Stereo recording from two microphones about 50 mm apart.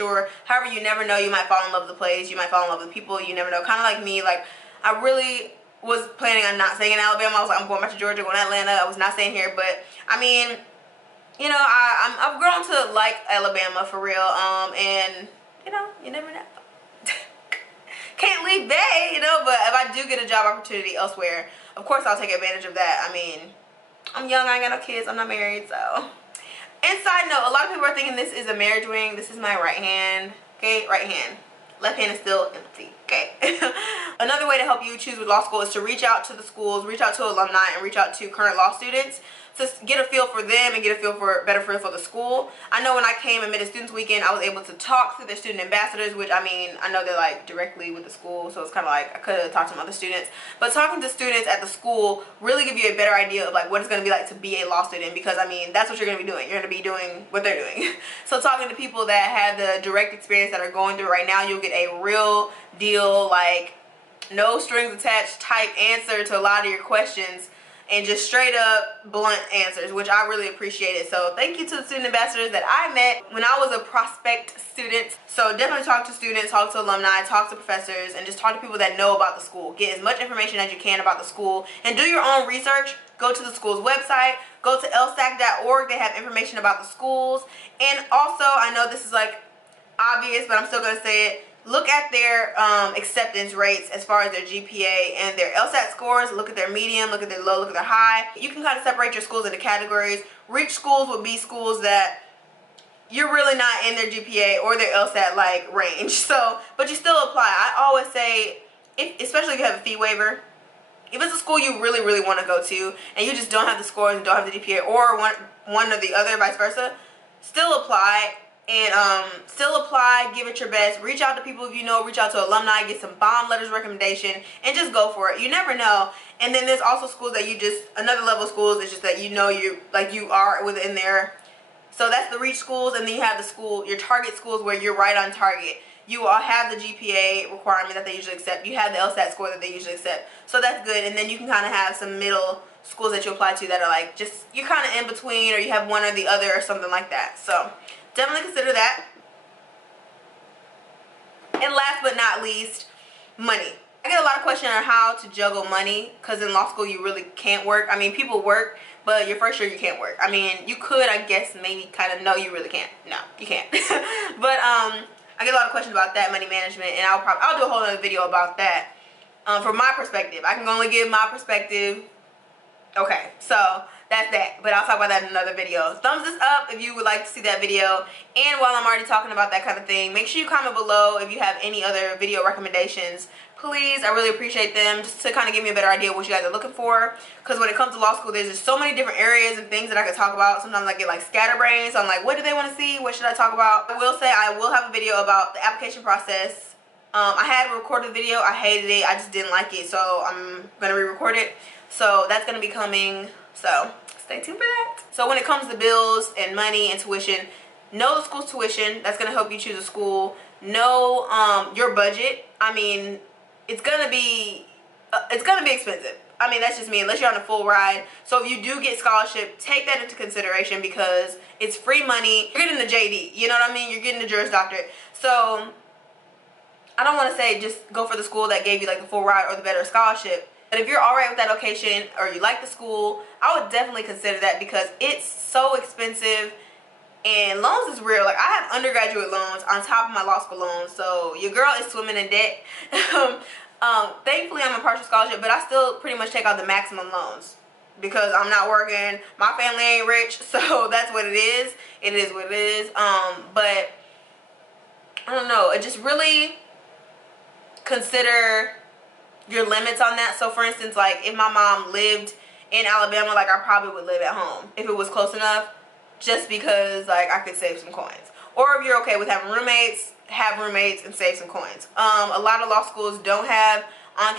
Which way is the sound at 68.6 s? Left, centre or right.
Centre.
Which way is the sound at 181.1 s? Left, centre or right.
Centre.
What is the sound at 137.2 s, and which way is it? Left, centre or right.
A woman's voice, centre.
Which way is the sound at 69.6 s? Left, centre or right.
Centre.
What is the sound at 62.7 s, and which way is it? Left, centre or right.
A woman's voice, centre.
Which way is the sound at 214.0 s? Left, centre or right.
Centre.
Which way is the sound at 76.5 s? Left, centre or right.
Centre.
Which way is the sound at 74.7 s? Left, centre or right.
Centre.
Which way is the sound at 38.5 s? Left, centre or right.
Centre.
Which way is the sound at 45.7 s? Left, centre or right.
Centre.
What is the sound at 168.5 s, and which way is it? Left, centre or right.
Speech, centre.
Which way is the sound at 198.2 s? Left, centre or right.
Centre.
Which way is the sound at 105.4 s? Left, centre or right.
Centre.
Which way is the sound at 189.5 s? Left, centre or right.
Left.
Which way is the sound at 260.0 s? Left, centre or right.
Centre.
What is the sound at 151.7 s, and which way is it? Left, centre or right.
Speech, centre.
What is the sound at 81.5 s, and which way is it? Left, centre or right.
A woman's voice, centre.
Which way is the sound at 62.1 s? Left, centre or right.
Left.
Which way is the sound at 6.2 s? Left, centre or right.
Centre.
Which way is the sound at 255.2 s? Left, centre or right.
Centre.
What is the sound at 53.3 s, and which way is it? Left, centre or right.
A woman's voice, centre.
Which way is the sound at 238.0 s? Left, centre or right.
Centre.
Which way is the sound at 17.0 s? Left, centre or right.
Centre.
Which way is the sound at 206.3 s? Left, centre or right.
Centre.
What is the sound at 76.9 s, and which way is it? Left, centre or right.
Speech, centre.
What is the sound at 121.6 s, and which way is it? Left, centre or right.
A man's voice, centre.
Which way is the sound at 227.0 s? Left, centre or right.
Centre.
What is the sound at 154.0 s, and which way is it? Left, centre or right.
Speech, centre.